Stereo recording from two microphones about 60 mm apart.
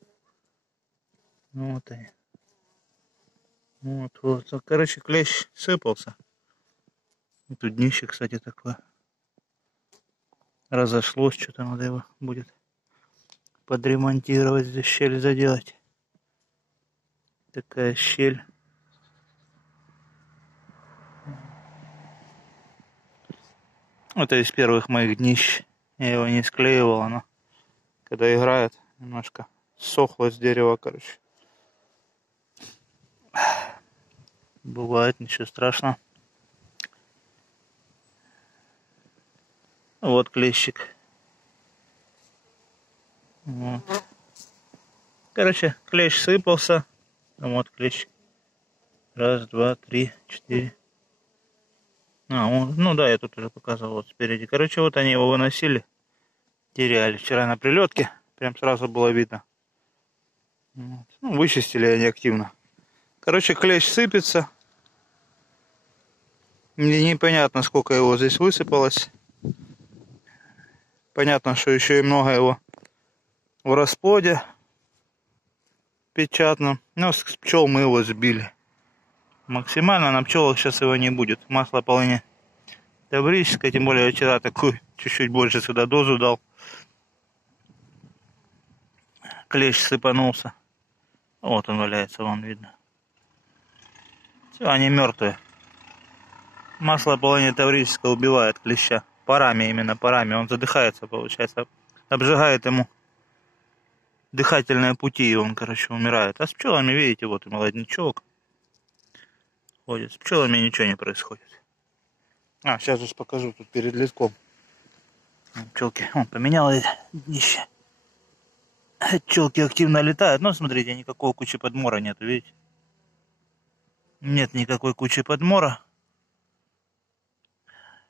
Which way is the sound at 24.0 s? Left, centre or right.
Left.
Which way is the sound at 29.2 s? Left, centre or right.
Centre.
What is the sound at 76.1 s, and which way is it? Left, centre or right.
Speech, left.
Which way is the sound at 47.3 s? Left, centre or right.
Left.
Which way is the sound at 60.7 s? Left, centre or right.
Left.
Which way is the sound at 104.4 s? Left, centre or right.
Left.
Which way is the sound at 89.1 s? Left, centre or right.
Left.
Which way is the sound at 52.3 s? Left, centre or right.
Left.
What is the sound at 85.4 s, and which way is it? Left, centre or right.
Speech, left.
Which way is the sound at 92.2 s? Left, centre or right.
Left.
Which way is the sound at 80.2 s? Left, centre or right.
Left.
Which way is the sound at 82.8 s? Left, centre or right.
Left.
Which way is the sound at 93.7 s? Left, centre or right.
Left.